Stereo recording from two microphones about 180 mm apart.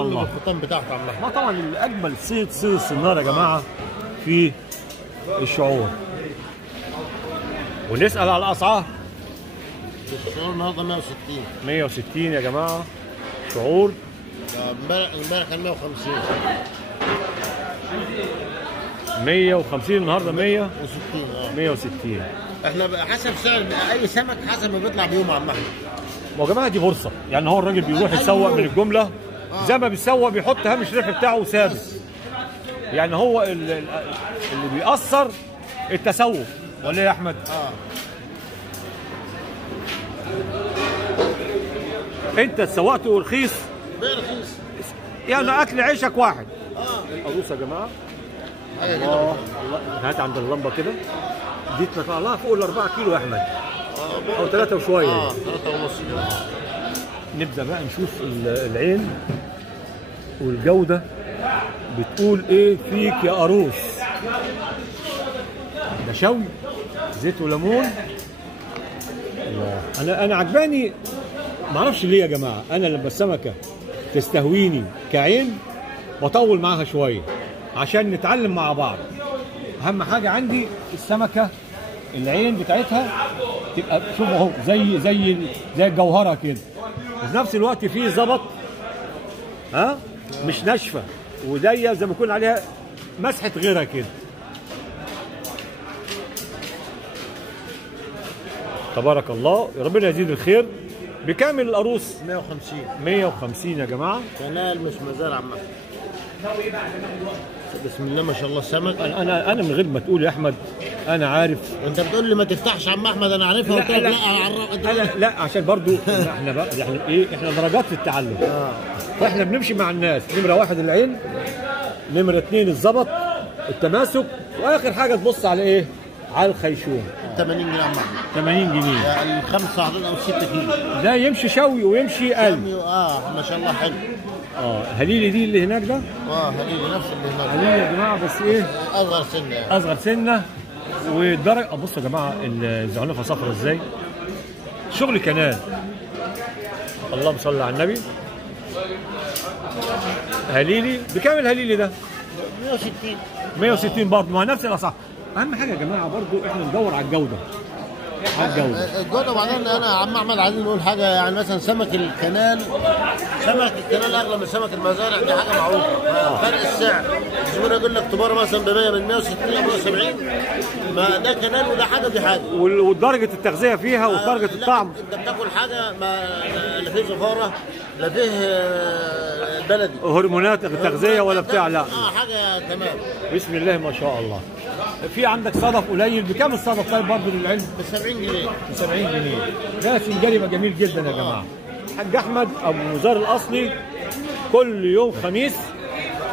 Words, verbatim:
الله الختام بتاعته عامة. طبعا الاجمل صيد صيد الصناره يا جماعه في الشعور. ونسال على الاسعار. الشعور النهارده مية وستين مية وستين يا جماعه شعور. امبارح كان مية وخمسين مية وخمسين النهارده مية وستين اه مية وستين. احنا حسب سعر اي سمك حسب ما بيطلع بيوم عم احمد. ما يا جماعه دي فرصه، يعني هو الراجل بيروح يسوق من الجمله آه. زي ما بيسوق بيحط هامش الربح بتاعه ثابت. يعني هو اللي بيأثر التسوق ولا ايه يا احمد؟ اه انت سوقته رخيص؟ رخيص يعني اكل عيشك واحد. اه ابوس يا جماعه. الله الله هات عند اللمبه كده. دي تطلع لها فوق ال أربعة كيلو يا احمد. اه او ثلاثة وشويه. اه ثلاثة ونص كده. نبدا بقى نشوف العين والجوده بتقول ايه فيك يا قاروص. ده شوي زيت وليمون. الله انا انا عجباني معرفش ليه يا جماعه. انا لما السمكه تستهويني كعين بطول معاها شويه عشان نتعلم مع بعض. اهم حاجه عندي السمكه العين بتاعتها تبقى شوف اهو زي زي زي الجوهره كده، وفي نفس الوقت فيه ظبط ها مش ناشفه وديه زي ما يكون عليها مسحه غيرها كده. تبارك الله ربنا يزيد الخير. بكامل القاروص؟ مية وخمسين مية وخمسين يا جماعه. كنال مش مزارع عم. بسم الله ما شاء الله سمك. انا انا انا من غير ما تقول يا احمد انا عارف. انت بتقول لي ما تفتحش يا عم احمد انا عارفها. قلت لك لا لا لا عشان برضو احنا بقى يعني ايه احنا درجات في التعلم. اه فاحنا بنمشي مع الناس. نمره واحد العين، نمره اثنين الظبط التماسك، واخر حاجه تبص على ايه؟ على الخيشوم. ثمانين جنيه يا عم احمد. ثمانين جنيه يعني خمسة او ستة كيلو. ده يمشي شوي ويمشي قلب. اه ما شاء الله حلو. اه هليلي دي اللي هناك ده؟ اه هليلي نفس اللي هناك. هليلي يا جماعه بس ايه؟ اصغر سنه يعني. اصغر سنه والدرجه. بصوا يا جماعه الزعنفه صفرا ازاي؟ شغل كنال. اللهم صل على النبي. هليلي بكام الهليلي ده؟ مية وستين مية وستين برضه ما نفس الاسعار. اهم حاجه يا جماعه برضو احنا ندور على الجوده. على الجوده. الجوده. وبعدين انا يا عم احمد عايزين نقول حاجه يعني مثلا سمك الكنال سمك الكنال اغلى من سمك المزارع دي حاجه معروفه. فرق السعر الزبون يقول لك تبار مثلا ب مية من مية وستين ل مية وسبعين ما ده كنال وده حاجه ودي حاجه. ودرجه التغذيه فيها ودرجه الطعم. انت بتاكل حاجه ما لا فيه زفاره لا فيه بلدي هرمونات تغذيه ولا بتاع لا. اه حاجه تمام. بسم الله ما شاء الله. في عندك صدف قليل. بكام الصدف طيب برضه للعلم؟ ب سبعين جنيه. ب سبعين جنيه. ده سنجاري يبقى جميل جدا يا جماعه. الحاج احمد ابو زار الاصلي كل يوم خميس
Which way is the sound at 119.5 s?
20° right (ahead or behind).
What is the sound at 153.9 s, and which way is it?
A man's voice, 5° right (ahead or behind).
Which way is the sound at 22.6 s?
75° left (ahead or behind).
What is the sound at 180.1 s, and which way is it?
A man's voice, centre (ahead or behind).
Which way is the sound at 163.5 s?
45° left (ahead or behind).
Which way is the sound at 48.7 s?
60° left (ahead or behind).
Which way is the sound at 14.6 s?
55° left (ahead or behind).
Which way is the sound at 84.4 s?
25° right (ahead or behind).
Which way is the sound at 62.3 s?
10° right (ahead or behind).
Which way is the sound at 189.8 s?
30° right (ahead or behind).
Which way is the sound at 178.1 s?
30° left (ahead or behind).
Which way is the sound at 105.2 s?
35° left (ahead or behind).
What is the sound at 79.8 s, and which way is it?
A man's voice, 25° right (ahead or behind).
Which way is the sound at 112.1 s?
35° left (ahead or behind).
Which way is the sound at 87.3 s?
15° right (ahead or behind).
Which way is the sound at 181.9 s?
45° left (ahead or behind).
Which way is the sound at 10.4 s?
30° left (ahead or behind).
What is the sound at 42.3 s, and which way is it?
A man's voice, centre (ahead or behind).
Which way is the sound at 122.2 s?
20° right (ahead or behind).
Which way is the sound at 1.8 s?
15° right (ahead or behind).